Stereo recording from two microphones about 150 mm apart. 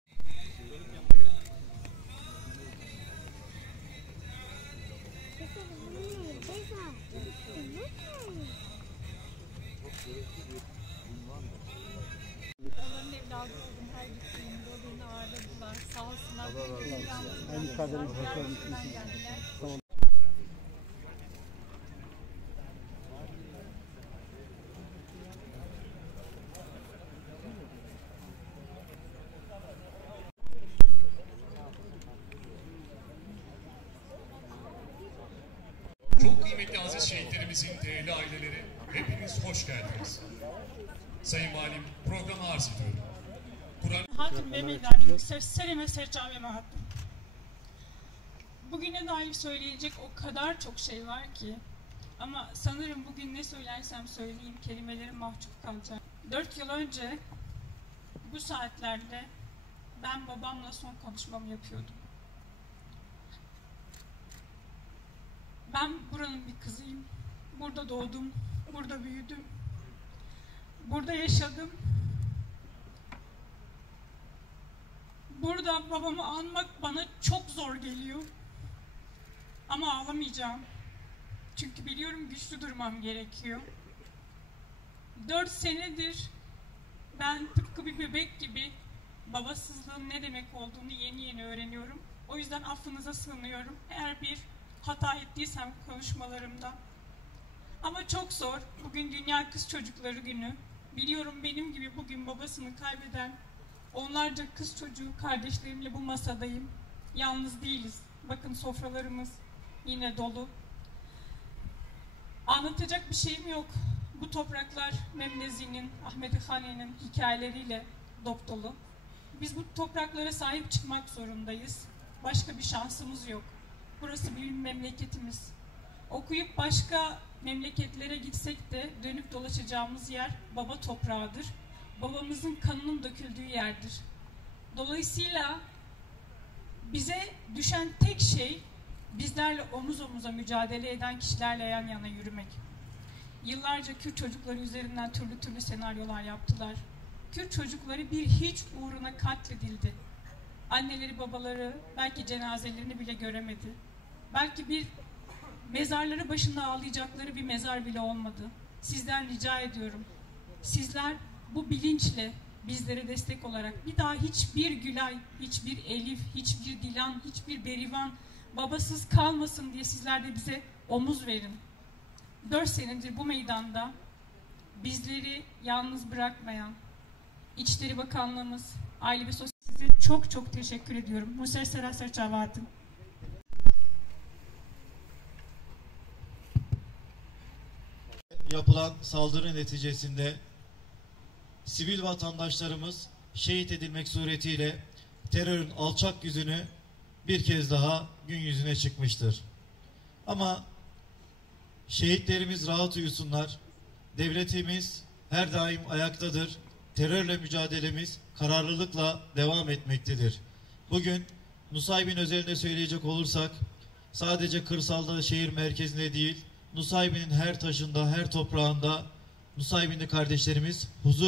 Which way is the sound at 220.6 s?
35° left (ahead or behind).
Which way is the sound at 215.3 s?
5° left (ahead or behind).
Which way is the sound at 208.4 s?
5° left (ahead or behind).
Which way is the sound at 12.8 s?
25° left (ahead or behind).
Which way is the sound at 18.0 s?
20° left (ahead or behind).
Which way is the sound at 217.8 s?
5° left (ahead or behind).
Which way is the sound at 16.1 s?
20° left (ahead or behind).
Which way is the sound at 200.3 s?
5° left (ahead or behind).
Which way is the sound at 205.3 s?
5° left (ahead or behind).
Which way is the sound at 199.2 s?
35° left (ahead or behind).